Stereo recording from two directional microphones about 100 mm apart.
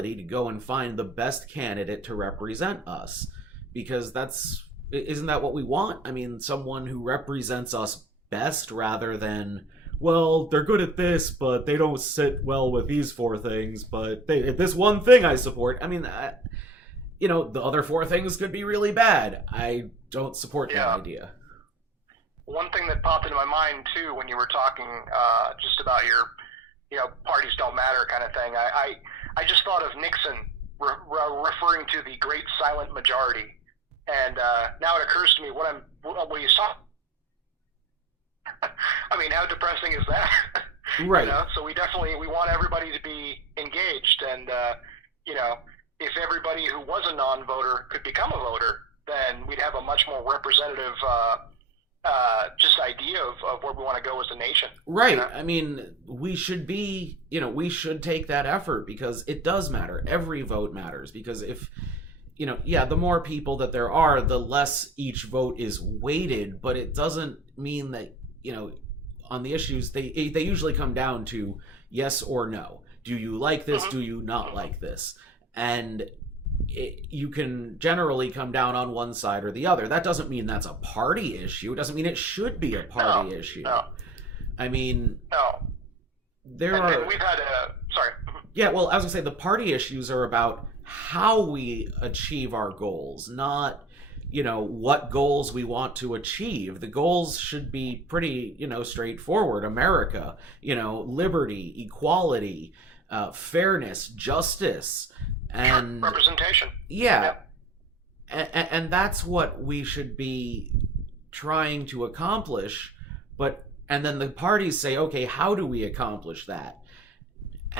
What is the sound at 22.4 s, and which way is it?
Speech, 35° right (ahead or behind).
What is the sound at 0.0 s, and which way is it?
Speech, 20° right (ahead or behind).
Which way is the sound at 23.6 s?
30° right (ahead or behind).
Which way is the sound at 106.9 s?
15° right (ahead or behind).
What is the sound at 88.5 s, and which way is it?
Speech, 15° right (ahead or behind).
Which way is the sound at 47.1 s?
35° right (ahead or behind).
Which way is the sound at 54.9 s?
15° right (ahead or behind).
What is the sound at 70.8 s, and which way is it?
Speech, 15° right (ahead or behind).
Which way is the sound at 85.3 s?
30° right (ahead or behind).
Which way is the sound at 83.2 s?
15° right (ahead or behind).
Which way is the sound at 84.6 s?
15° right (ahead or behind).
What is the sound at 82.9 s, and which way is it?
Speech, 30° right (ahead or behind).